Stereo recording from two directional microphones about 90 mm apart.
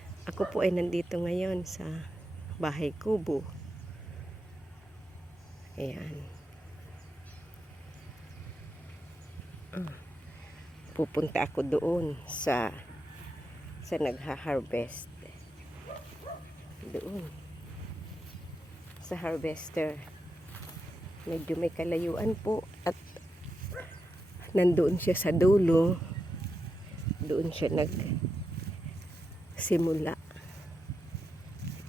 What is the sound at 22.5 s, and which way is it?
Speech, 35° left (ahead or behind).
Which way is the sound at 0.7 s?
Centre (ahead or behind).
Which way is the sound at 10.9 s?
25° left (ahead or behind).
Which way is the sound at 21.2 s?
15° left (ahead or behind).